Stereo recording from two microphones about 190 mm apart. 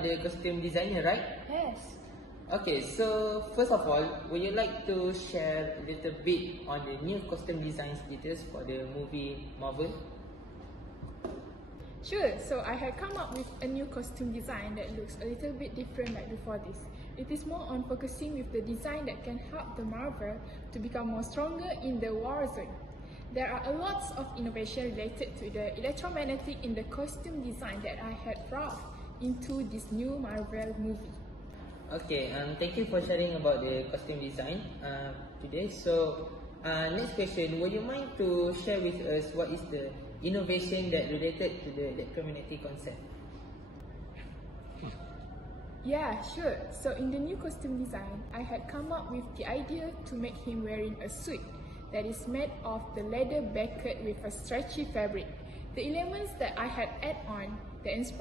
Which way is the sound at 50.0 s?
Centre (ahead or behind).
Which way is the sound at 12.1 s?
Centre (ahead or behind).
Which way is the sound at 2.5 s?
15° left (ahead or behind).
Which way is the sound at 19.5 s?
Centre (ahead or behind).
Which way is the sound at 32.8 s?
15° left (ahead or behind).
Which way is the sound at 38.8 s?
15° left (ahead or behind).